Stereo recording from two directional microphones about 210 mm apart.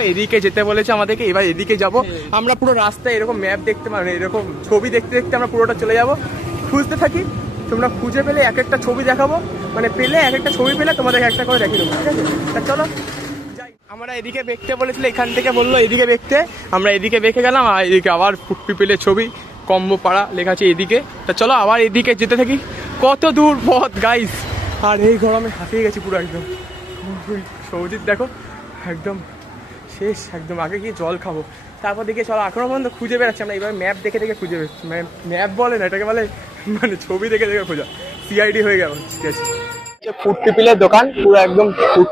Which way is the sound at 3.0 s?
5° right (ahead or behind).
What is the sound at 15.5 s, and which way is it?
Speech, 30° right (ahead or behind).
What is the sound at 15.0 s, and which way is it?
A man's voice, centre (ahead or behind).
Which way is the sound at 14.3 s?
15° right (ahead or behind).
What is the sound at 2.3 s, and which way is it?
Speech, 35° right (ahead or behind).